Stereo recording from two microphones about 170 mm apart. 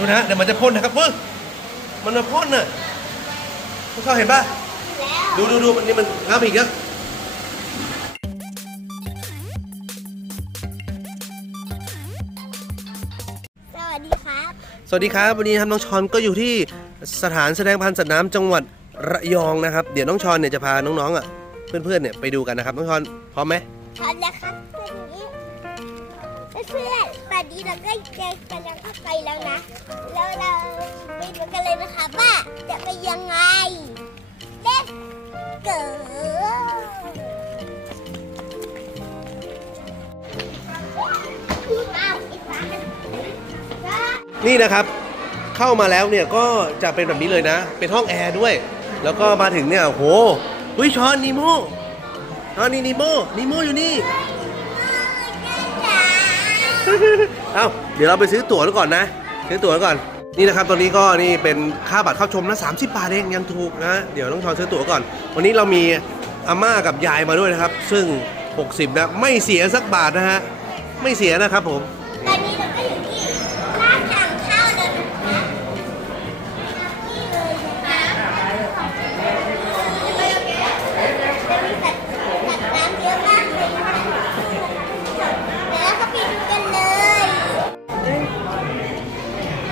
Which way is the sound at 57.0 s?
5° left (ahead or behind).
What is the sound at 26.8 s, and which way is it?
Speech, 35° left (ahead or behind).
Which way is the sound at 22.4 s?
5° left (ahead or behind).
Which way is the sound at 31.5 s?
35° left (ahead or behind).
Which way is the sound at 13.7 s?
30° left (ahead or behind).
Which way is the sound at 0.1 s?
5° left (ahead or behind).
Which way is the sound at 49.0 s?
10° left (ahead or behind).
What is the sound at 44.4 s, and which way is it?
Speech, 5° left (ahead or behind).